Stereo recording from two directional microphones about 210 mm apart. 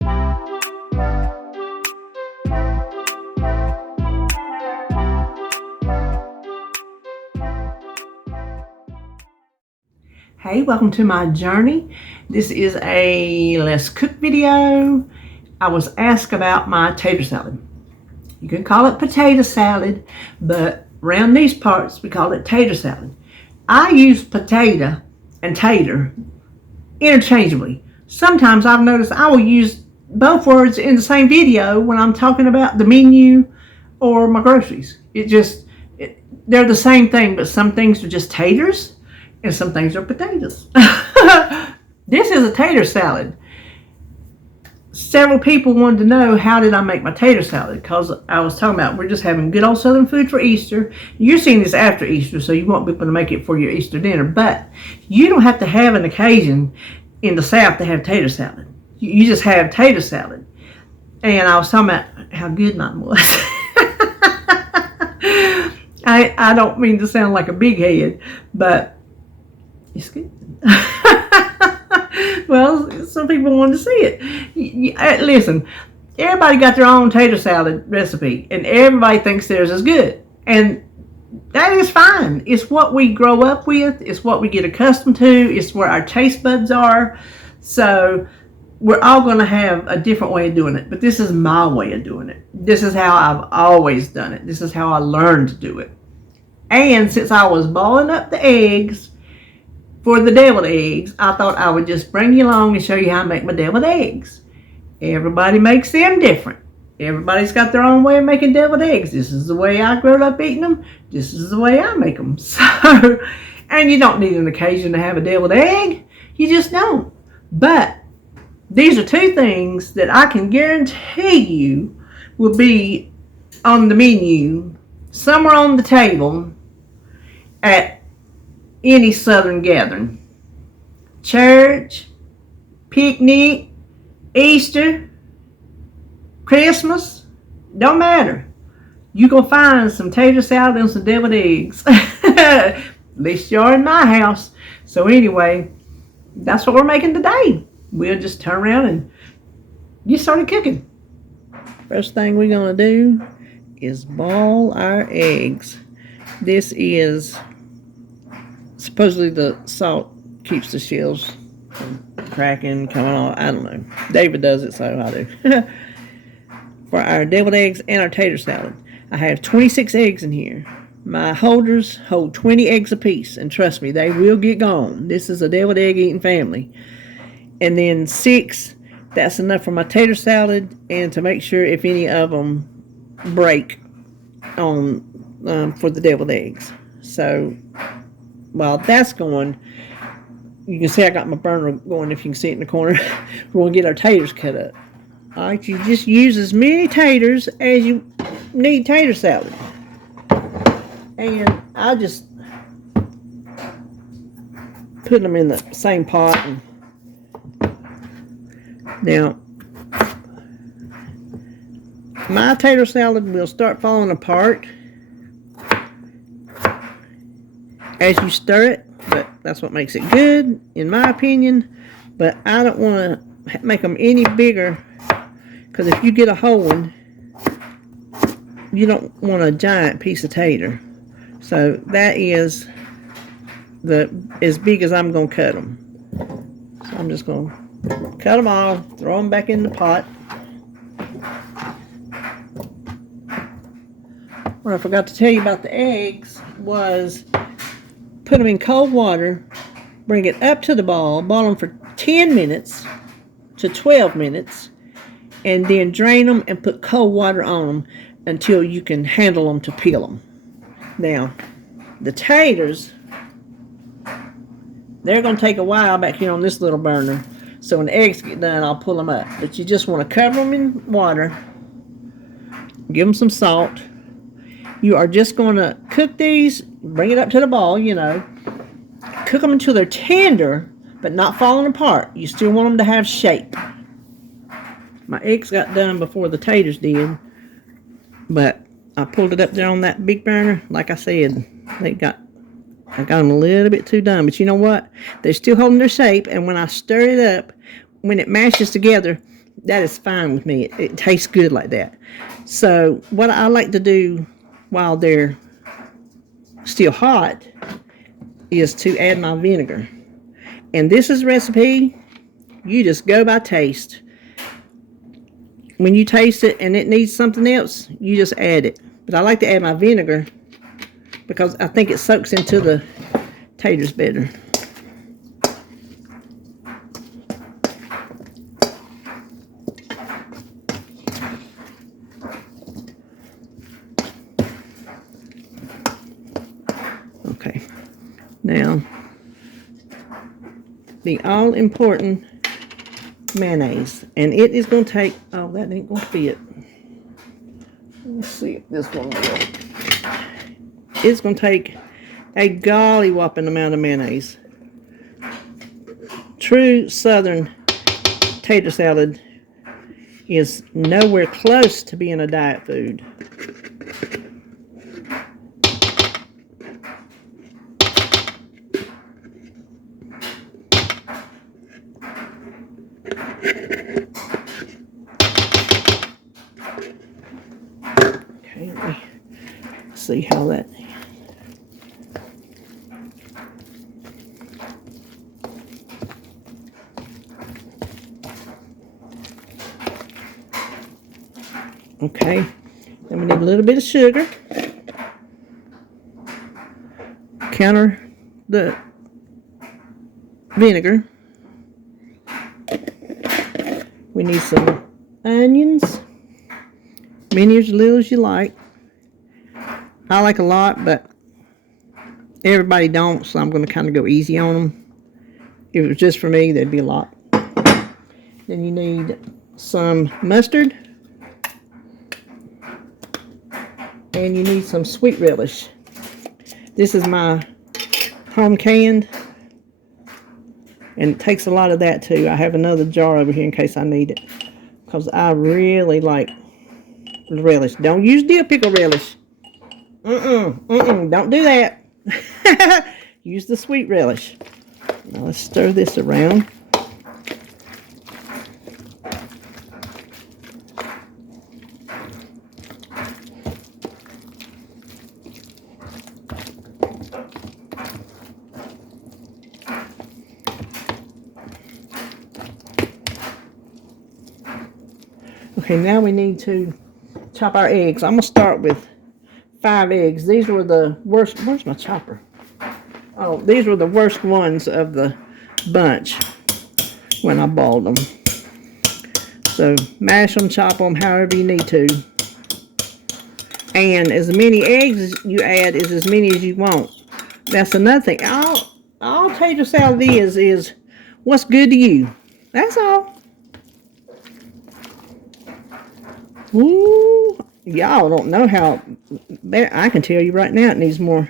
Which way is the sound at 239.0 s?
55° right (ahead or behind).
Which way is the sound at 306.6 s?
50° right (ahead or behind).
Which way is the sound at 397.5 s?
50° right (ahead or behind).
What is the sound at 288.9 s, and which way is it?
Speech, 50° right (ahead or behind).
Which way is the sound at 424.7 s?
55° right (ahead or behind).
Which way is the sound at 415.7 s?
50° right (ahead or behind).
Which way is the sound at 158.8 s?
35° right (ahead or behind).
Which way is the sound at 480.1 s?
50° right (ahead or behind).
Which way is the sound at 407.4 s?
50° right (ahead or behind).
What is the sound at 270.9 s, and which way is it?
Speech, 50° right (ahead or behind).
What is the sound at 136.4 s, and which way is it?
Speech, 5° right (ahead or behind).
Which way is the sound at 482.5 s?
10° right (ahead or behind).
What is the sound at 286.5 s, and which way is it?
Speech, 35° right (ahead or behind).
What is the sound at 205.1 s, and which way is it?
Speech, 50° right (ahead or behind).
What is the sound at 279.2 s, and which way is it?
Speech, 40° right (ahead or behind).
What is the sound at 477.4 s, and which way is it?
Speech, 50° right (ahead or behind).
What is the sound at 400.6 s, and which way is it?
Speech, 50° right (ahead or behind).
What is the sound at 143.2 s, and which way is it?
Speech, 5° right (ahead or behind).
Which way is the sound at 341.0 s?
55° right (ahead or behind).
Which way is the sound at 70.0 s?
5° right (ahead or behind).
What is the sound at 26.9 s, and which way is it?
A woman's voice, 5° right (ahead or behind).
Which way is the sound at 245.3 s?
50° right (ahead or behind).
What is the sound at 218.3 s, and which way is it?
Speech, 50° right (ahead or behind).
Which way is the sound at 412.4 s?
50° right (ahead or behind).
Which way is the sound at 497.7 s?
45° right (ahead or behind).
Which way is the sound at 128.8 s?
5° right (ahead or behind).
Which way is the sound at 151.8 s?
30° right (ahead or behind).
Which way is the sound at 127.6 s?
5° right (ahead or behind).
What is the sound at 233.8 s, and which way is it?
Speech, 45° right (ahead or behind).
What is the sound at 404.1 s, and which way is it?
Speech, 55° right (ahead or behind).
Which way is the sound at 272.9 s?
35° right (ahead or behind).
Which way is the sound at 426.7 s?
55° right (ahead or behind).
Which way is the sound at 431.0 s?
50° right (ahead or behind).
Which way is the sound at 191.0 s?
35° right (ahead or behind).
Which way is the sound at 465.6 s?
55° right (ahead or behind).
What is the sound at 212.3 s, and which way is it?
Speech, 50° right (ahead or behind).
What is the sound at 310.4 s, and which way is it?
Speech, 50° right (ahead or behind).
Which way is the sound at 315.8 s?
50° right (ahead or behind).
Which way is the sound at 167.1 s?
35° right (ahead or behind).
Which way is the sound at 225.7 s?
50° right (ahead or behind).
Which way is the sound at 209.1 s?
50° right (ahead or behind).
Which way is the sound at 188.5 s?
40° right (ahead or behind).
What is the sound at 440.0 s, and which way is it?
Speech, 50° right (ahead or behind).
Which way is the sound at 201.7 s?
50° right (ahead or behind).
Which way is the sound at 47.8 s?
5° right (ahead or behind).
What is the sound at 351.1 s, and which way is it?
Speech, 50° right (ahead or behind).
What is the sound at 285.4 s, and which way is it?
Speech, 30° right (ahead or behind).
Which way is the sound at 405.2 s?
40° right (ahead or behind).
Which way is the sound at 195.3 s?
50° right (ahead or behind).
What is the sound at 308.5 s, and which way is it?
Speech, 50° right (ahead or behind).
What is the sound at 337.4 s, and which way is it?
Speech, 50° right (ahead or behind).